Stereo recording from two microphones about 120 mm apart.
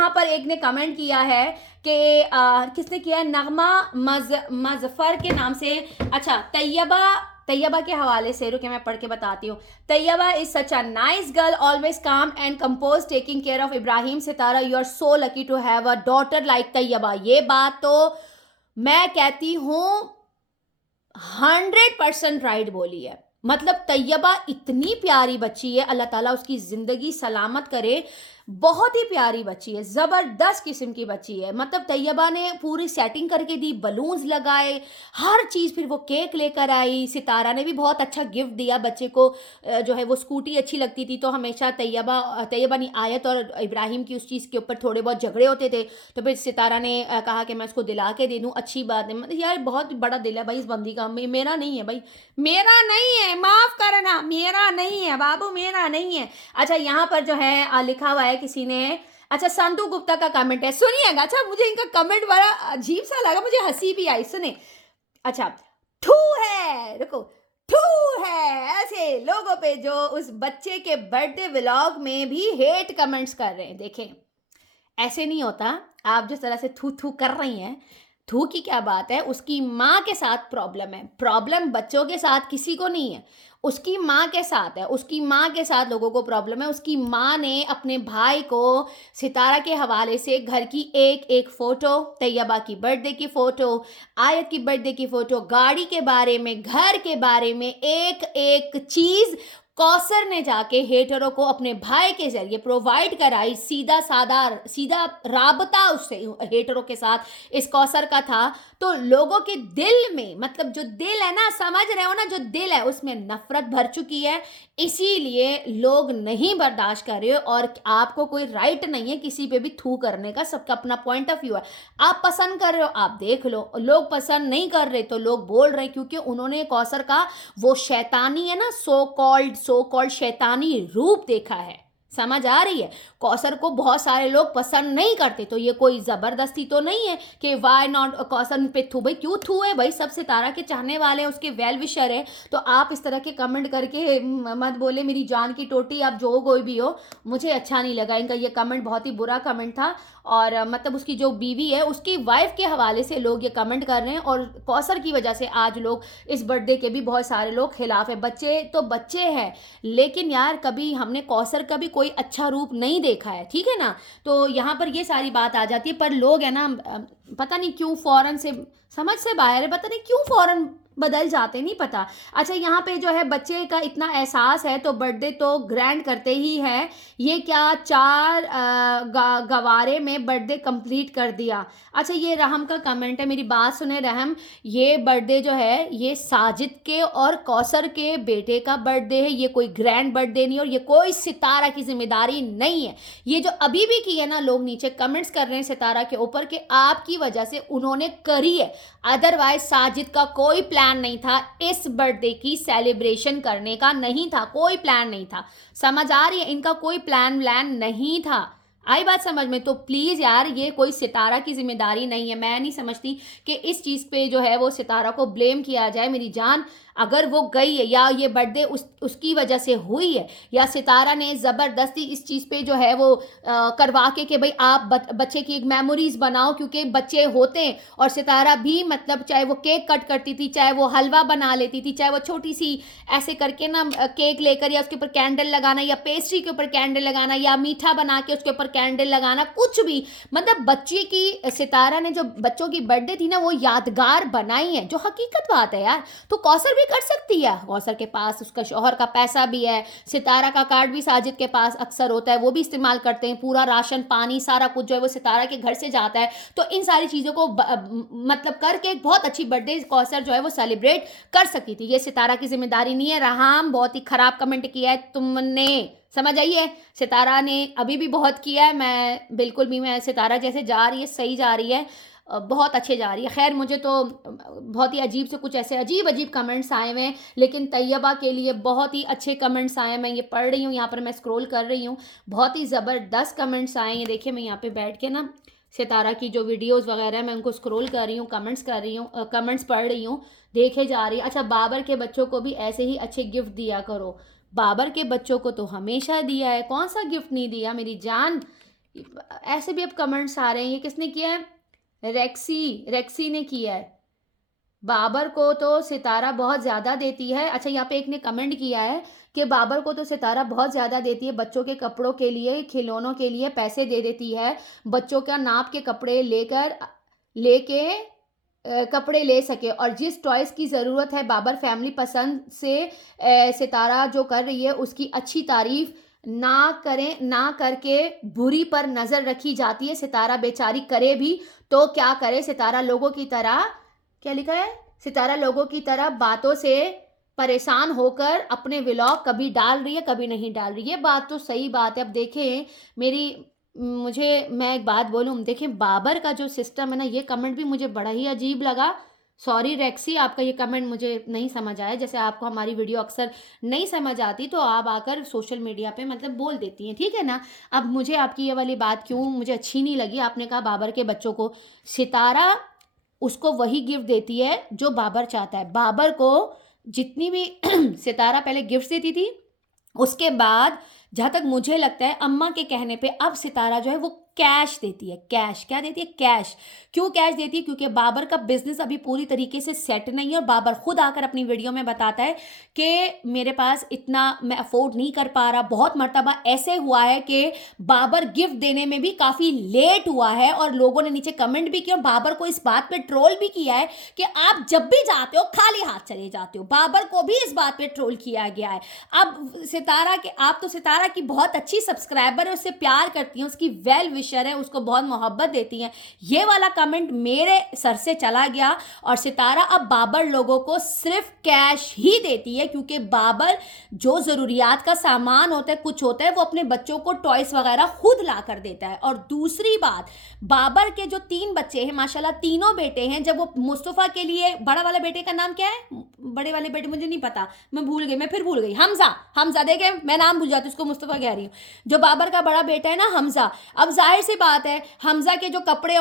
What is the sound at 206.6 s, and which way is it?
A woman's voice, 40° left (ahead or behind).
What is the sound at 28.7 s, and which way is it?
A woman's voice, 30° left (ahead or behind).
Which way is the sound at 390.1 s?
50° left (ahead or behind).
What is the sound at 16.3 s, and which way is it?
A woman's voice, 40° left (ahead or behind).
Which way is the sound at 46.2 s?
40° left (ahead or behind).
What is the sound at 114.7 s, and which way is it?
A woman's voice, 50° left (ahead or behind).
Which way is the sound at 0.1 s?
25° left (ahead or behind).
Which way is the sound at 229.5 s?
35° left (ahead or behind).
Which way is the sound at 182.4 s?
50° left (ahead or behind).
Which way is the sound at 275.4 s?
40° left (ahead or behind).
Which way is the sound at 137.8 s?
45° left (ahead or behind).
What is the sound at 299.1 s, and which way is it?
Speech, 35° left (ahead or behind).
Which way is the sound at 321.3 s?
30° left (ahead or behind).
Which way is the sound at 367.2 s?
50° left (ahead or behind).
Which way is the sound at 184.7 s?
45° left (ahead or behind).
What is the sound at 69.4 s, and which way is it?
A woman's voice, 25° left (ahead or behind).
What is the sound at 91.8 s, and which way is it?
A woman's voice, 40° left (ahead or behind).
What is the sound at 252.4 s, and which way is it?
A woman's voice, 40° left (ahead or behind).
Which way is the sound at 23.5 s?
45° left (ahead or behind).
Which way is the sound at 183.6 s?
35° left (ahead or behind).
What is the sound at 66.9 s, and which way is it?
A woman's voice, 30° left (ahead or behind).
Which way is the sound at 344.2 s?
40° left (ahead or behind).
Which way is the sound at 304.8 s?
35° left (ahead or behind).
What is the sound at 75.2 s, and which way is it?
A woman's voice, 40° left (ahead or behind).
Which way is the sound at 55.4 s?
20° left (ahead or behind).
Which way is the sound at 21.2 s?
35° left (ahead or behind).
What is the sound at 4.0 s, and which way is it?
A woman's voice, 40° left (ahead or behind).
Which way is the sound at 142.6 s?
30° left (ahead or behind).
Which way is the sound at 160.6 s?
35° left (ahead or behind).